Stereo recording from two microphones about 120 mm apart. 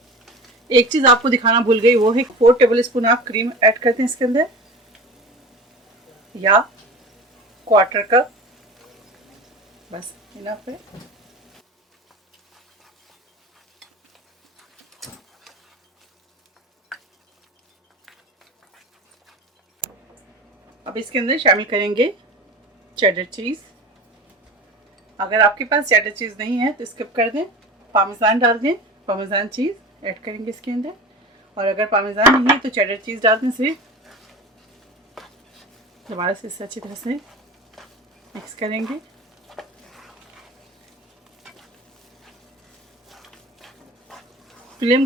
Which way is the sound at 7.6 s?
40° right (ahead or behind).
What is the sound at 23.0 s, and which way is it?
A woman's voice, 40° right (ahead or behind).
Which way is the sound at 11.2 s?
Centre (ahead or behind).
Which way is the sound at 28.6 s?
40° right (ahead or behind).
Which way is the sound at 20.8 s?
40° right (ahead or behind).